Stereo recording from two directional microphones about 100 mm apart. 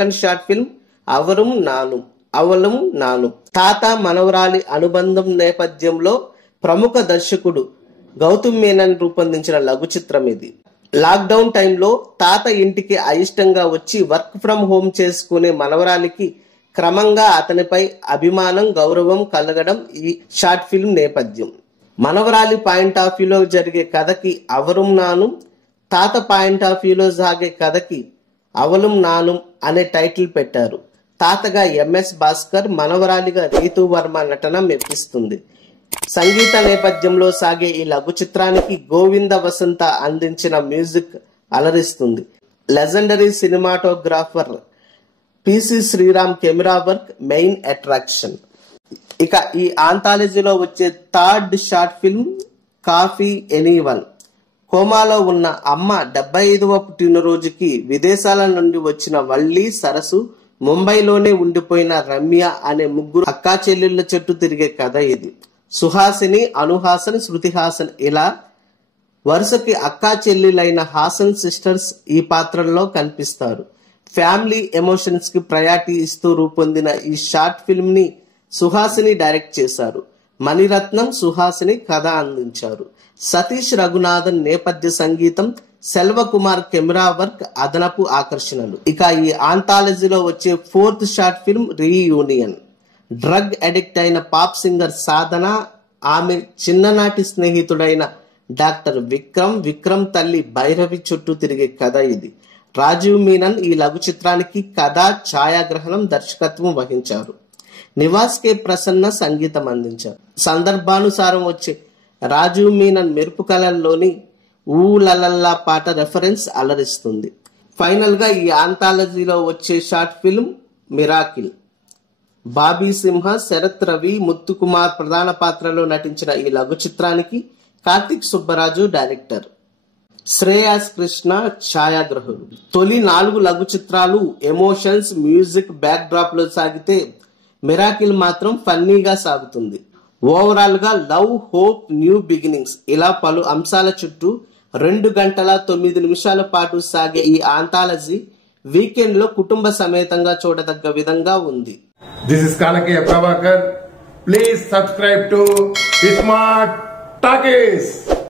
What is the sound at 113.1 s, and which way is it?
Speech, 40° left (ahead or behind).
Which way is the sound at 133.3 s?
65° left (ahead or behind).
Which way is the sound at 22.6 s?
35° left (ahead or behind).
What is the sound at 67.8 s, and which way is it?
Speech, 30° left (ahead or behind).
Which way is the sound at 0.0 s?
20° left (ahead or behind).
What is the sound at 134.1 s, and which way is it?
Speech, 50° left (ahead or behind).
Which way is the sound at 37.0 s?
35° left (ahead or behind).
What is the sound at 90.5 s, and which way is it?
Speech, 35° left (ahead or behind).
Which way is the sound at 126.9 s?
40° left (ahead or behind).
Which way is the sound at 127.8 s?
50° left (ahead or behind).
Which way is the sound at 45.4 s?
40° left (ahead or behind).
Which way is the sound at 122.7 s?
45° left (ahead or behind).